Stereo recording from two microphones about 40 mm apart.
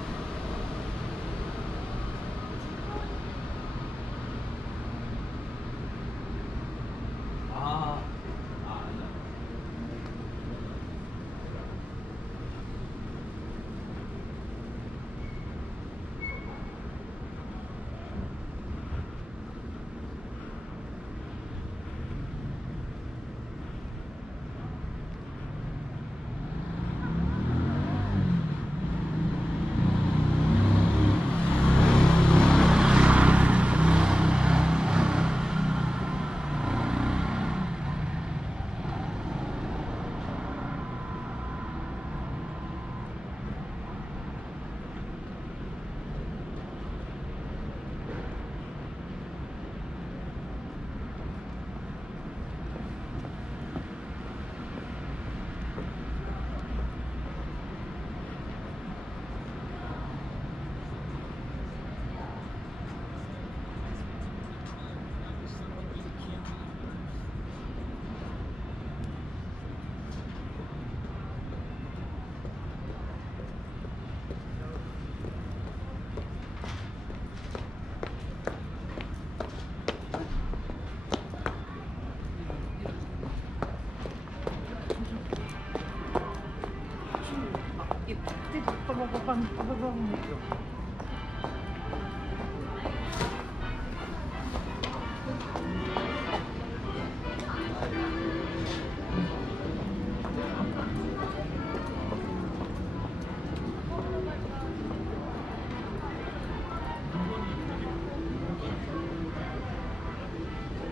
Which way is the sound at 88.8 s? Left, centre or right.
Right.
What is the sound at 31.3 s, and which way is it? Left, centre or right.
Vehicle, left.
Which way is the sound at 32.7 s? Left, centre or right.
Right.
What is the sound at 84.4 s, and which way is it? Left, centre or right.
Music, right.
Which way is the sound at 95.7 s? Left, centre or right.
Centre.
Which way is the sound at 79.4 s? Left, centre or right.
Centre.